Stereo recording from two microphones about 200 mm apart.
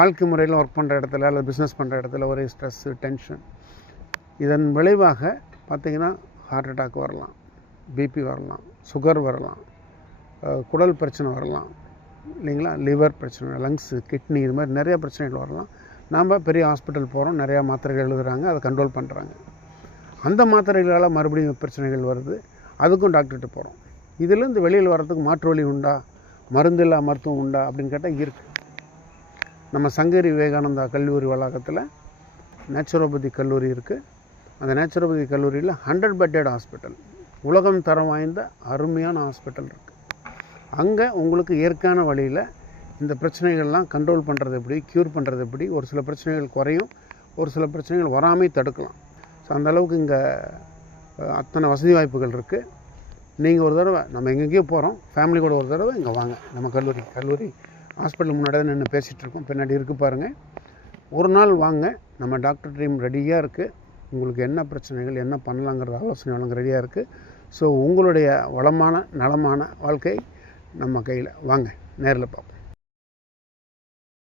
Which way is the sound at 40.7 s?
50° left (ahead or behind).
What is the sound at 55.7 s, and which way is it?
Speech, 50° left (ahead or behind).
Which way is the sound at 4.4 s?
50° left (ahead or behind).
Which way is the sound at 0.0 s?
50° left (ahead or behind).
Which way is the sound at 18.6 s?
50° left (ahead or behind).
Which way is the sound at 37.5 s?
50° left (ahead or behind).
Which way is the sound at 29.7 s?
50° left (ahead or behind).